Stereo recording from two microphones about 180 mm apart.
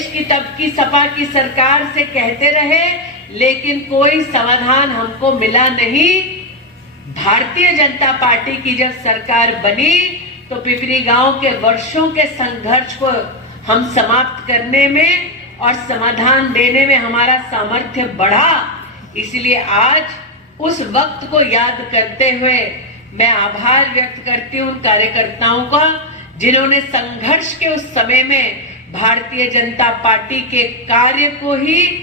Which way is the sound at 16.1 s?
40° left (ahead or behind).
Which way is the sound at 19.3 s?
35° left (ahead or behind).